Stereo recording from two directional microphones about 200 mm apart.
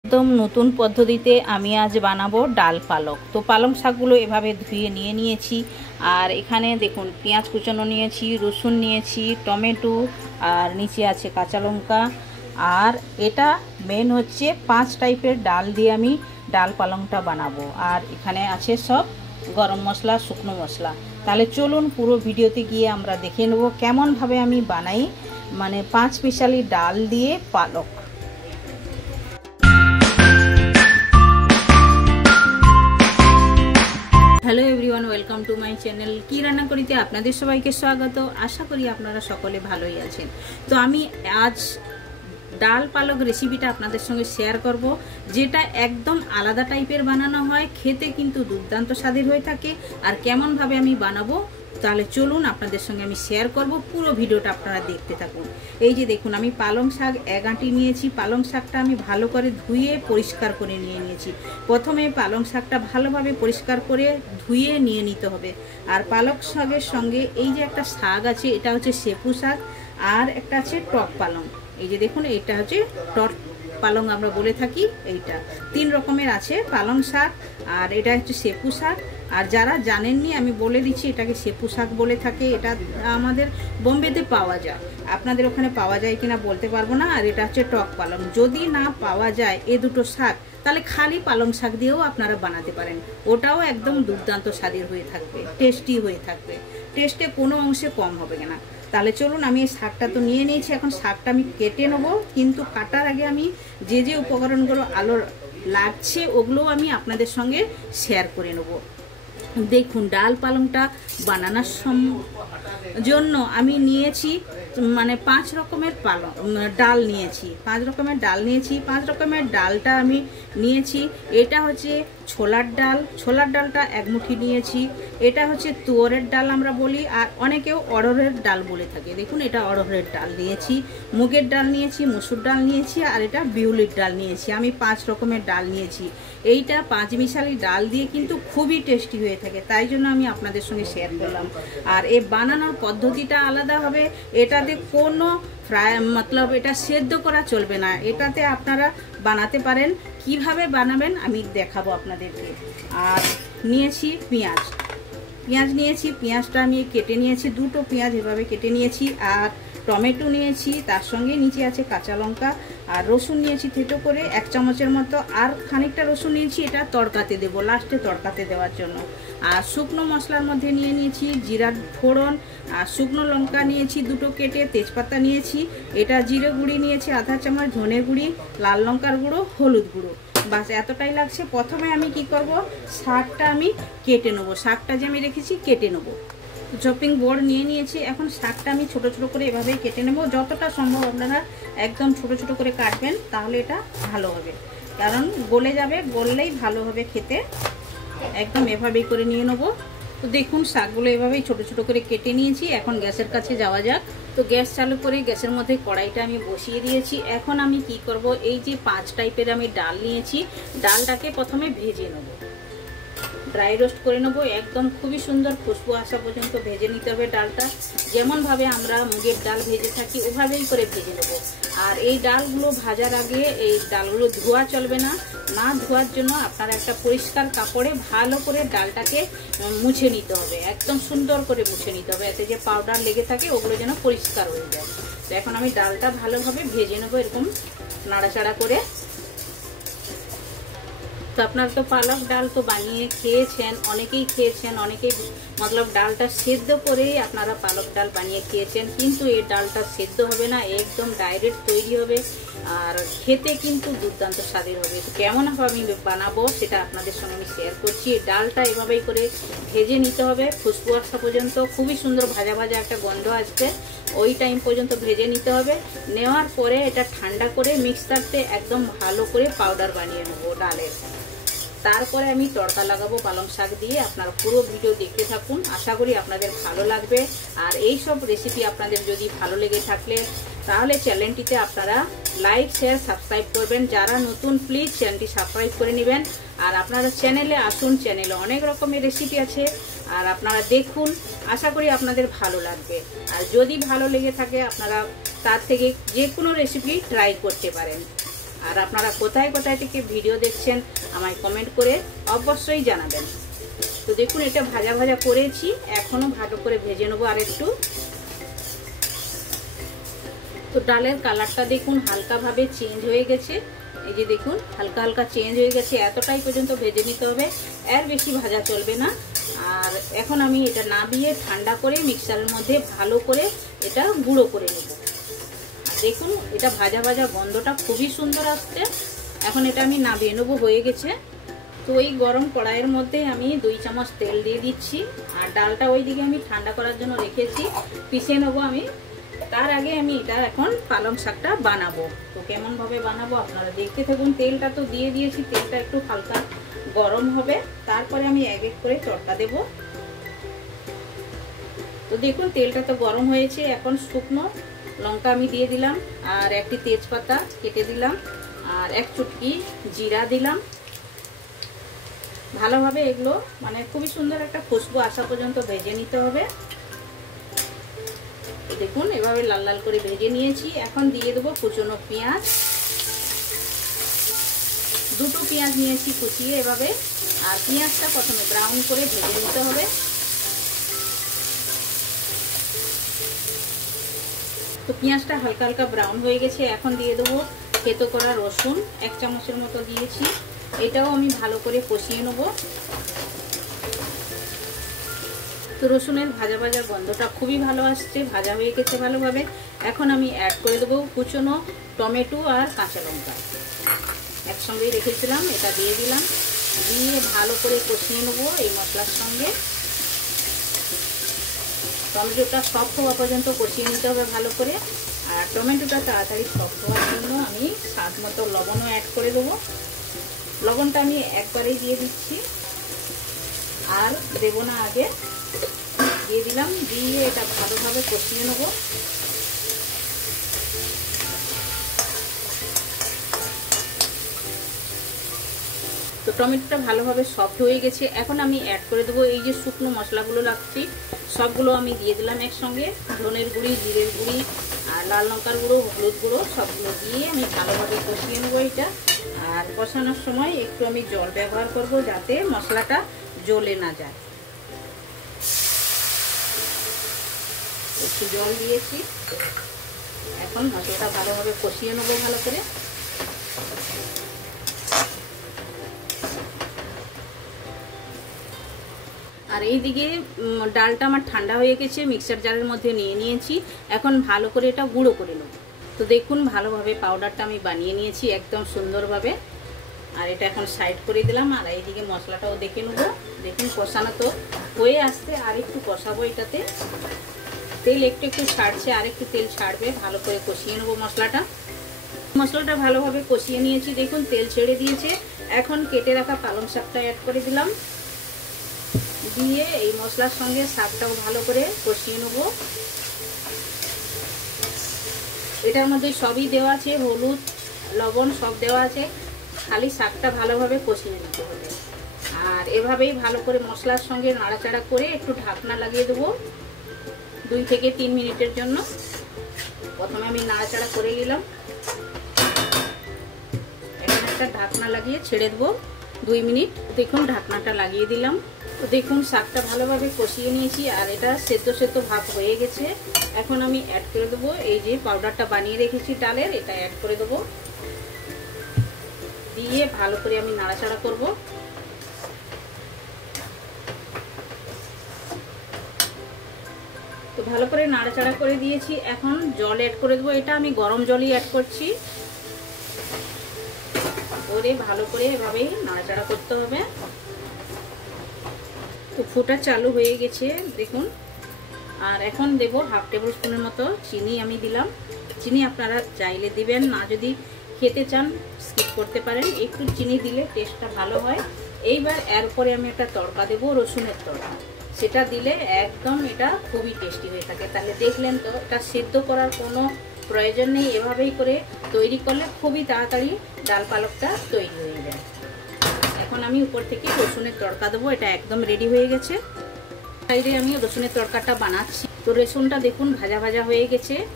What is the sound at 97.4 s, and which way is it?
Speech, 65° left (ahead or behind).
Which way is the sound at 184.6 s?
60° left (ahead or behind).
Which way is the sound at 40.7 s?
65° left (ahead or behind).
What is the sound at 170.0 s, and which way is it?
Speech, 60° left (ahead or behind).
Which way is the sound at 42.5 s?
65° left (ahead or behind).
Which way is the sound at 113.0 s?
65° left (ahead or behind).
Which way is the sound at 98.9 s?
55° left (ahead or behind).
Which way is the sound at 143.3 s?
60° left (ahead or behind).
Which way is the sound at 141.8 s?
60° left (ahead or behind).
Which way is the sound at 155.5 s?
60° left (ahead or behind).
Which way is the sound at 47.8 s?
65° left (ahead or behind).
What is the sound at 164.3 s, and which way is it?
A woman's voice, 60° left (ahead or behind).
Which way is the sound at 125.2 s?
65° left (ahead or behind).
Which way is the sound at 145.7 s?
65° left (ahead or behind).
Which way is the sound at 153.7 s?
55° left (ahead or behind).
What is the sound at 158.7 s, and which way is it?
A woman's voice, 55° left (ahead or behind).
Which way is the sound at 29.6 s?
Centre (ahead or behind).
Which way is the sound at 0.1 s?
5° left (ahead or behind).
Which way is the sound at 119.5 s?
60° left (ahead or behind).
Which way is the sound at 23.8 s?
15° left (ahead or behind).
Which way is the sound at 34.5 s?
60° left (ahead or behind).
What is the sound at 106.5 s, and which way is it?
A woman's voice, 60° left (ahead or behind).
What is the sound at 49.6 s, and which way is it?
A woman's voice, 60° left (ahead or behind).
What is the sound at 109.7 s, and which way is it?
A woman's voice, 65° left (ahead or behind).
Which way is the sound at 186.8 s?
60° left (ahead or behind).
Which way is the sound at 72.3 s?
65° left (ahead or behind).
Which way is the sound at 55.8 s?
60° left (ahead or behind).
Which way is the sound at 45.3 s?
65° left (ahead or behind).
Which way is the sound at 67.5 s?
65° left (ahead or behind).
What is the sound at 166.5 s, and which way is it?
Speech, 60° left (ahead or behind).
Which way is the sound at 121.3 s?
65° left (ahead or behind).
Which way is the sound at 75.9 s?
65° left (ahead or behind).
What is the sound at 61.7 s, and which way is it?
A woman's voice, 65° left (ahead or behind).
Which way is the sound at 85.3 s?
60° left (ahead or behind).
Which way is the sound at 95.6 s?
60° left (ahead or behind).